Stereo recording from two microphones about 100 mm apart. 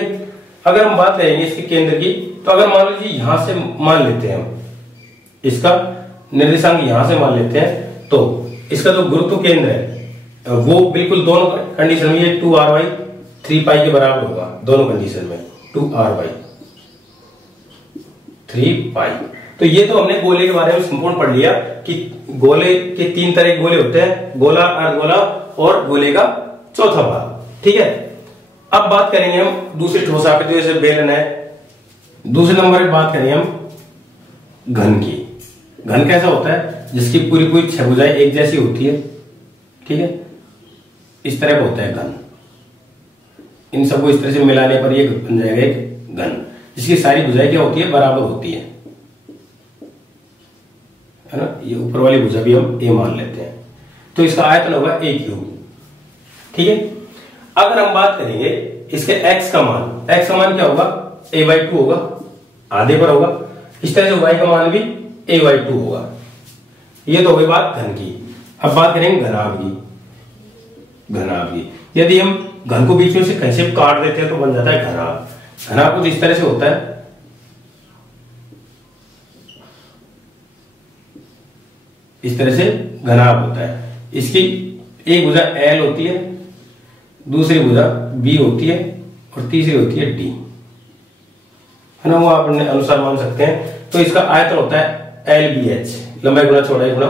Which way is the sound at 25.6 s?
30° right (ahead or behind).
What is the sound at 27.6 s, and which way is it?
Speech, 20° right (ahead or behind).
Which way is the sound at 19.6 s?
5° right (ahead or behind).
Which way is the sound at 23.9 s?
20° right (ahead or behind).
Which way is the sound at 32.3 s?
25° right (ahead or behind).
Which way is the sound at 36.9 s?
15° right (ahead or behind).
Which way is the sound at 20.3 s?
20° right (ahead or behind).